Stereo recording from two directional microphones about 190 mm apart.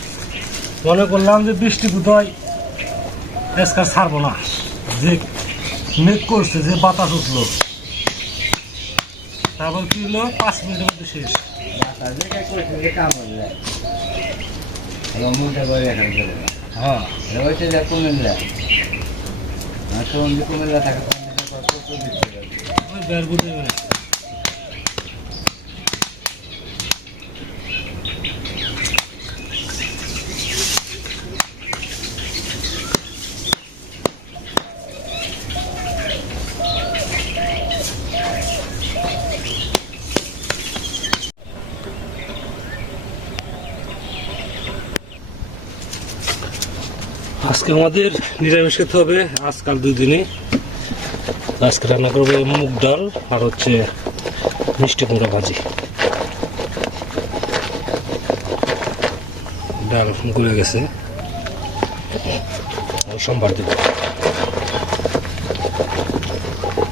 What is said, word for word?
মনে করলাম যে বৃষ্টি বোধহয় আজকাল ছাড়বো না, যে মেঘ করছে, যে বাতাস উঠলো, তারপর কি হলো পাঁচ মিনিটের মধ্যে শেষ। হ্যাঁ কুমিল্লা কুমিল্লা থাকে আজকে আমাদের নিরামিষ খেতে হবে আজকাল দুই দিনে। আজকে রান্না করবো মুগ ডাল আর হচ্ছে মিষ্টি কুমড়া ভাজি। ডাল গলে গেছে, সোমবার দিব।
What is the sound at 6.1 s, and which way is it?
Speech, 10° left (ahead or behind).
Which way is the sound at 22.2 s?
5° left (ahead or behind).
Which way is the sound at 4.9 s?
10° left (ahead or behind).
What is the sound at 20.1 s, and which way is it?
Speech, 55° left (ahead or behind).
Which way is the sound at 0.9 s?
5° left (ahead or behind).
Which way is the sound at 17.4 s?
55° left (ahead or behind).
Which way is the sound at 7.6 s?
10° left (ahead or behind).